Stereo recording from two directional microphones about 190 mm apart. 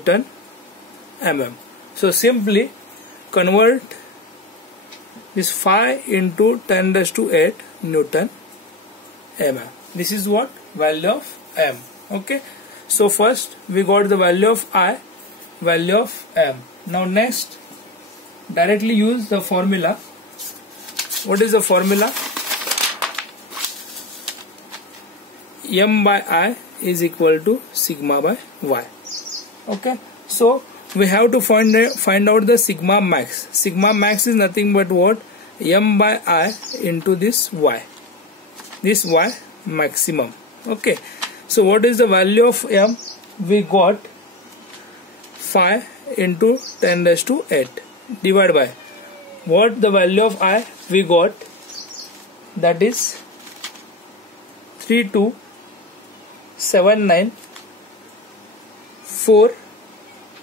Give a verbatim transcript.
Newton mm. So simply convert this five into ten raised to eight Newton mm. This is what value of m. Okay, so first we got the value of I, value of m. Now next, directly use the formula. What is the formula? M by I is equal to sigma by y. Okay, so we have to find find out the sigma max. Sigma max is nothing but what? M by I into this y, this y maximum. Okay, so what is the value of m? We got five into ten raised to eight divided by what? The value of I we got, that is three two seven nine four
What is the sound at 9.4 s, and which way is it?
Speech, 50° left (ahead or behind).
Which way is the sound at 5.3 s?
65° left (ahead or behind).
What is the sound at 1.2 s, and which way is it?
Speech, 55° left (ahead or behind).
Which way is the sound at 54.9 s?
55° left (ahead or behind).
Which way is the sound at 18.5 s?
55° left (ahead or behind).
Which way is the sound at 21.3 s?
60° left (ahead or behind).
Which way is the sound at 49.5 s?
45° left (ahead or behind).